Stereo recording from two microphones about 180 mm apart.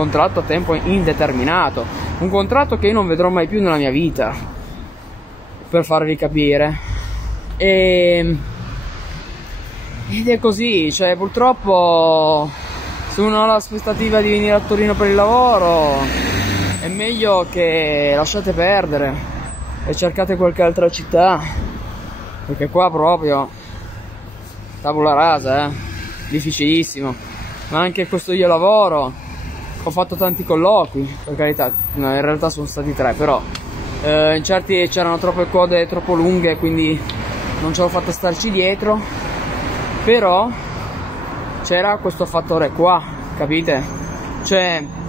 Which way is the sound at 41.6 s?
15° left (ahead or behind).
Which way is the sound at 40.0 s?
15° left (ahead or behind).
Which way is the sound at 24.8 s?
15° left (ahead or behind).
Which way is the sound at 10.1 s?
10° left (ahead or behind).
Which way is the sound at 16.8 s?
15° left (ahead or behind).